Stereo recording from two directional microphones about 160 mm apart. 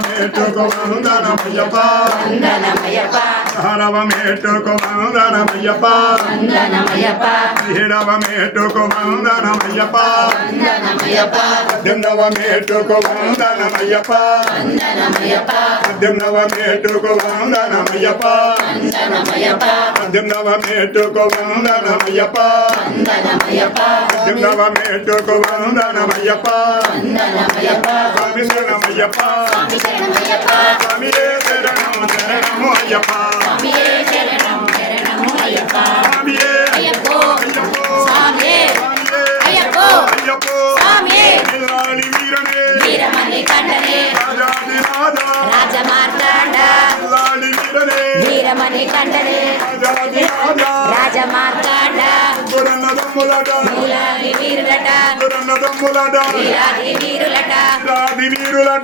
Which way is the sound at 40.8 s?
20° right (ahead or behind).